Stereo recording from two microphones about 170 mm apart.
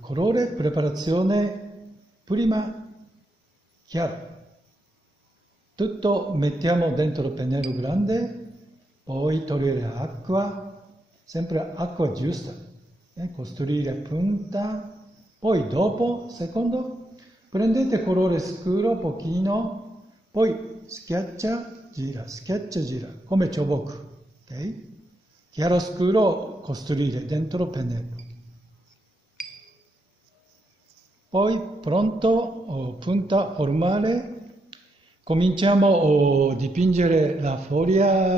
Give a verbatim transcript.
Colore preparazione prima chiaro. Tutto mettiamo dentro il pennello grande, poi togliere acqua, sempre acqua giusta, eh? Costruire punta, poi dopo, secondo, prendete colore scuro pochino, poi schiaccia, gira, schiaccia, gira, come choboku, ok? Chiaro scuro costruire dentro il pennello. Poi pronto, oh, punta formale, cominciamo a dipingere la foglia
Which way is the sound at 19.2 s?
20° right (ahead or behind).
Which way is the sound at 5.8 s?
25° right (ahead or behind).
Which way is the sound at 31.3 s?
30° right (ahead or behind).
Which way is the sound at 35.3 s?
30° right (ahead or behind).